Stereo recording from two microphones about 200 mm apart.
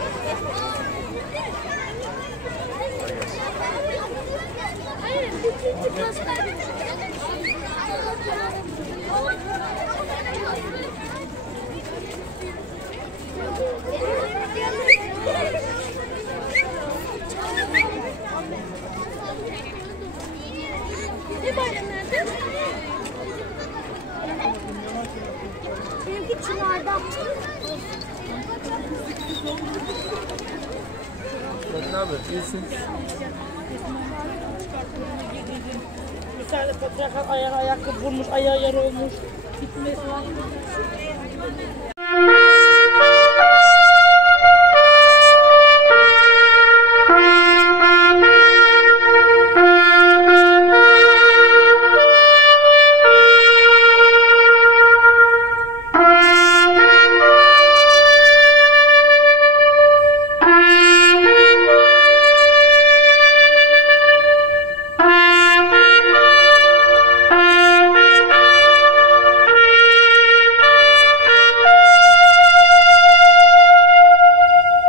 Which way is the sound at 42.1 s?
10° left (ahead or behind).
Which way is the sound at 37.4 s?
15° right (ahead or behind).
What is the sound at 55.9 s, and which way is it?
Brass instrument, 15° left (ahead or behind).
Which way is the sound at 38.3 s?
10° left (ahead or behind).